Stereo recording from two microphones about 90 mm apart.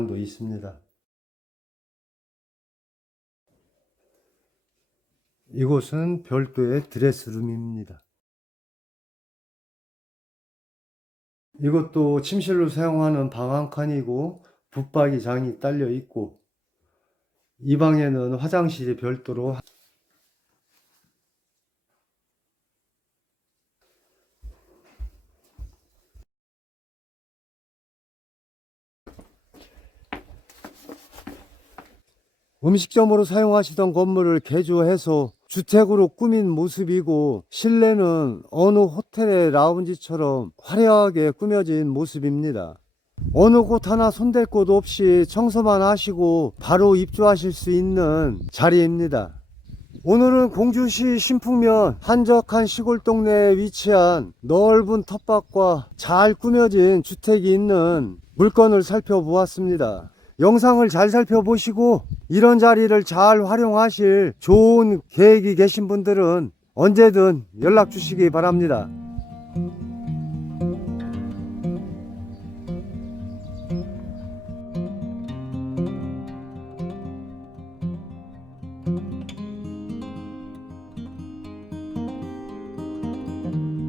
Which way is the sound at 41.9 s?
50° left (ahead or behind).